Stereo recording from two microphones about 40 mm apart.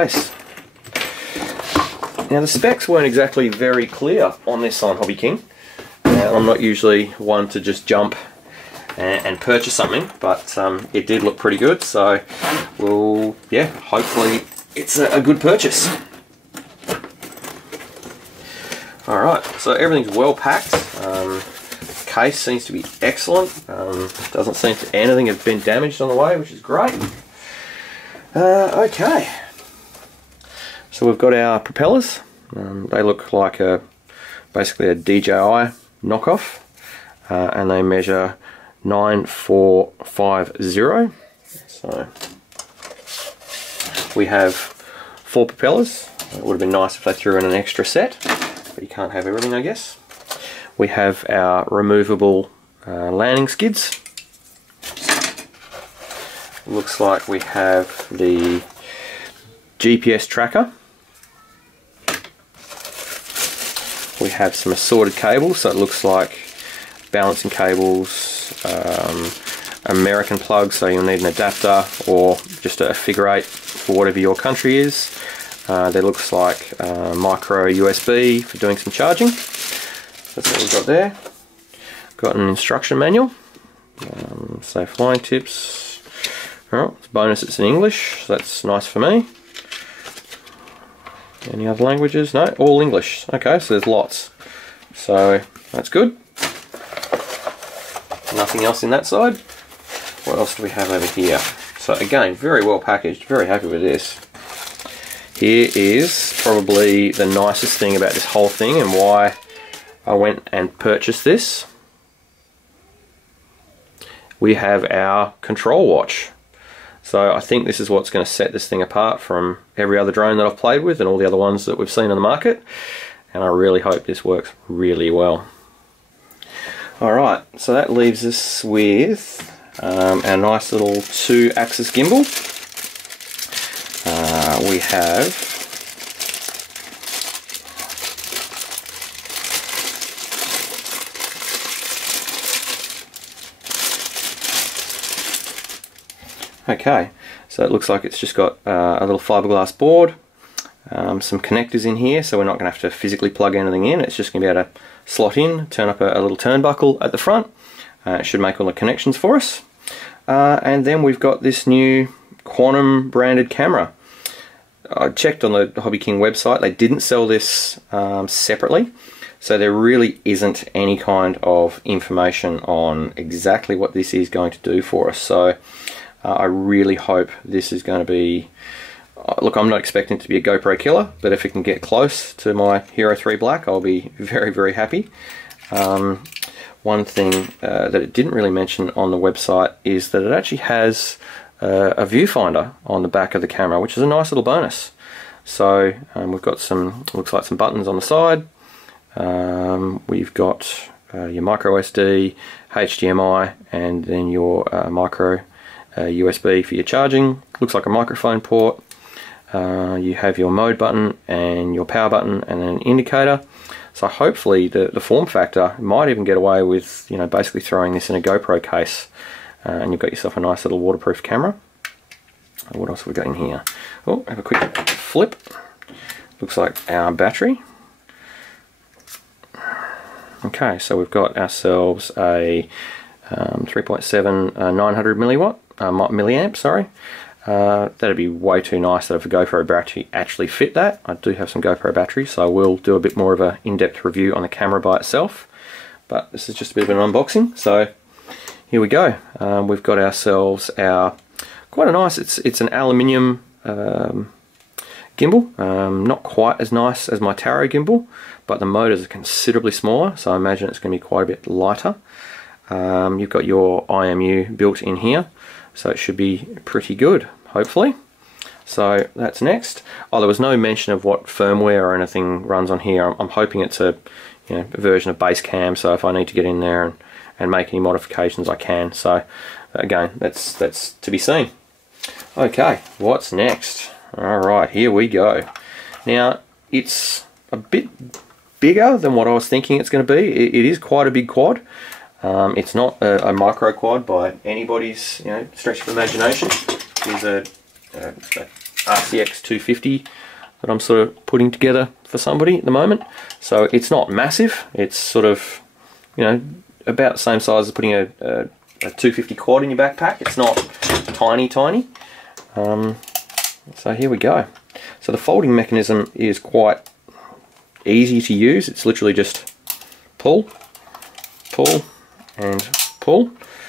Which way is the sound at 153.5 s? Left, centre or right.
Centre.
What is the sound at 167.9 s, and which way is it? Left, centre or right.
Speech, centre.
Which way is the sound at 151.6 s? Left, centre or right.
Left.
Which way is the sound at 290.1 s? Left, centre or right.
Centre.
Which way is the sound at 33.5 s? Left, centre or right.
Centre.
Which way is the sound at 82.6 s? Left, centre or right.
Left.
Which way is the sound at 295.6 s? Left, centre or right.
Centre.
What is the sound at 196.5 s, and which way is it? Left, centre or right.
Speech, left.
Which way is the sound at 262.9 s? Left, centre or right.
Centre.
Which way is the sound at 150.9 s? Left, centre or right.
Centre.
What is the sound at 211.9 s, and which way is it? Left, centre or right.
Speech, centre.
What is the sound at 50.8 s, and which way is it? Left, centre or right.
Speech, centre.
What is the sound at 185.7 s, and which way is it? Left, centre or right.
Speech, centre.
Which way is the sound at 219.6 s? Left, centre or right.
Centre.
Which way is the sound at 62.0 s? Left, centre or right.
Centre.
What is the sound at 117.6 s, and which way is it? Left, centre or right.
Speech, left.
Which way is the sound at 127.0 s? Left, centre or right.
Centre.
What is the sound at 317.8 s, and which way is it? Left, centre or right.
Speech, left.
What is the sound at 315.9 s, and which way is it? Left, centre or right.
Speech, centre.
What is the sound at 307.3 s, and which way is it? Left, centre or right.
Speech, centre.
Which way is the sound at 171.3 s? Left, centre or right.
Centre.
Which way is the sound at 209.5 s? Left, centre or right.
Centre.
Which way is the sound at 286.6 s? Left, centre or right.
Centre.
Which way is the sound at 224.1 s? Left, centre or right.
Centre.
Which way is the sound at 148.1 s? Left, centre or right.
Left.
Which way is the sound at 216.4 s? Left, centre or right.
Centre.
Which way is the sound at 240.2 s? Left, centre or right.
Left.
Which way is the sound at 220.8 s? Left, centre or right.
Right.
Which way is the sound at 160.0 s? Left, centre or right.
Centre.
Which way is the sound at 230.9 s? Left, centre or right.
Centre.